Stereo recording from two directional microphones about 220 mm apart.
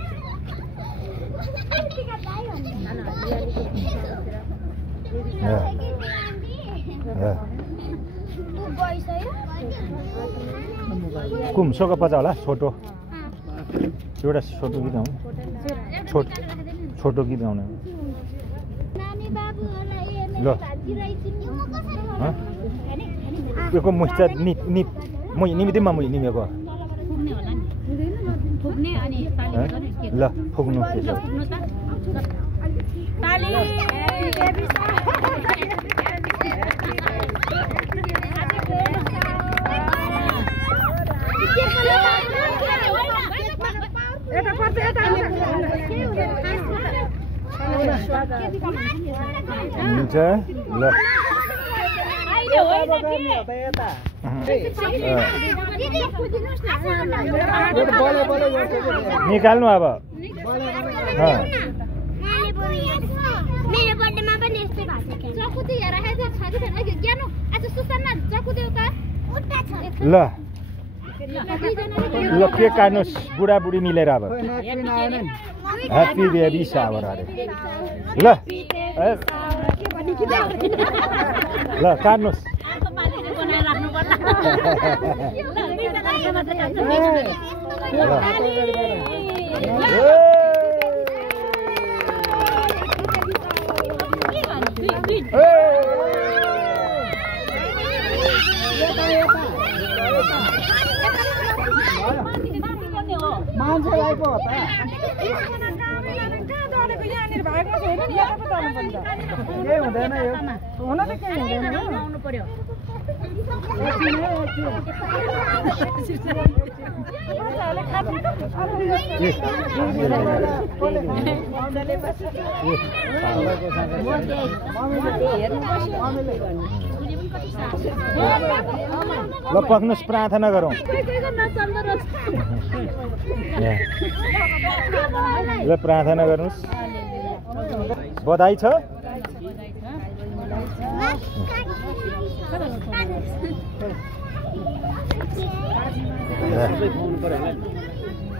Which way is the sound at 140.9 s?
50° right (ahead or behind).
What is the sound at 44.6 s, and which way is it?
Speech, 50° left (ahead or behind).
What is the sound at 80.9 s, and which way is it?
Speech, 10° left (ahead or behind).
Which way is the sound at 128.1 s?
20° left (ahead or behind).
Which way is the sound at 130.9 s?
45° left (ahead or behind).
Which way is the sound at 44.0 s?
45° left (ahead or behind).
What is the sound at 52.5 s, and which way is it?
Speech, 25° left (ahead or behind).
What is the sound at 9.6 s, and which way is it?
A child's voice, 15° right (ahead or behind).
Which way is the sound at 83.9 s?
25° left (ahead or behind).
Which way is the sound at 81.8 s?
15° right (ahead or behind).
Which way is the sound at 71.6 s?
40° left (ahead or behind).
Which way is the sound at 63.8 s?
45° right (ahead or behind).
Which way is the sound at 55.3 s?
30° left (ahead or behind).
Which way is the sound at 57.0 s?
55° right (ahead or behind).